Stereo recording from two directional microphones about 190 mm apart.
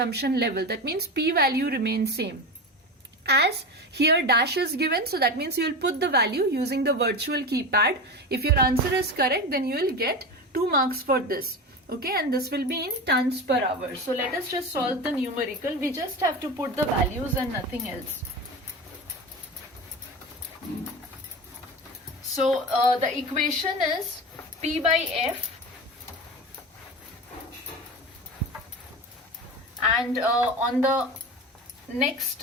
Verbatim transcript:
assumption level. That means P value remains same. As here dash is given, so that means you will put the value using the virtual keypad. If your answer is correct, then you will get two marks for this. Okay, and this will be in tons per hour. So let us just solve the numerical. We just have to put the values and nothing else. So uh, the equation is P by F, and uh, on the next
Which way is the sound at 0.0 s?
60° right (ahead or behind).